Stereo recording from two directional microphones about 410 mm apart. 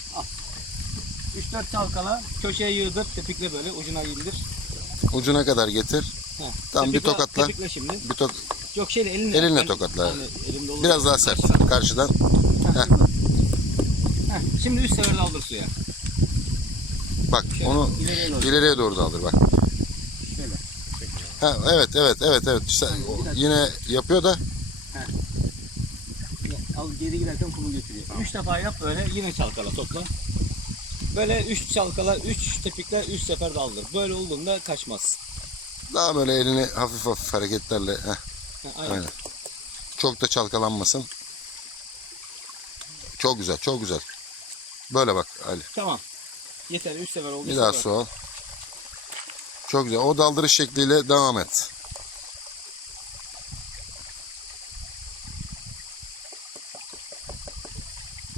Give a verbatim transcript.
üç dört çalkala, köşeye yığdır, tepikle böyle ucuna indir. Ucuna kadar getir. Heh. Tamam, tepikle, bir tokatla. Tepikle şimdi. Bir tok Yok şeyle elinle. Elinle yani, tokatla. Yani elimde biraz daha sert. Karşıdan. Karşıdan. Heh. Heh. Şimdi üç sefer daldır suya. Bak şöyle, onu ileriye doğru, ileriye doğru daldır bak. Şöyle. Ha, evet evet evet evet. İşte, yine yapıyor da. Heh. Al geri giderken kumu götürüyor. Tamam. Üç defa yap böyle, yine çalkala topla. Böyle üç çalkala, üç tepikle, üç sefer daldır. Böyle olduğunda kaçmaz. Daha böyle elini hafif hafif hareketlerle. Heh. Ha, aynen. Aynen. Çok da çalkalanmasın. Çok güzel, çok güzel. Böyle bak Ali. Tamam. Yeter, üç sefer oldu. Bir daha su al. Çok güzel. O daldırış şekliyle devam et.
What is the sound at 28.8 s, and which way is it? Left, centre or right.
Speech, centre.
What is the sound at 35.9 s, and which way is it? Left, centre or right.
Speech, centre.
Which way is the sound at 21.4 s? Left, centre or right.
Centre.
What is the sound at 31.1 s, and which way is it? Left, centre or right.
Speech, centre.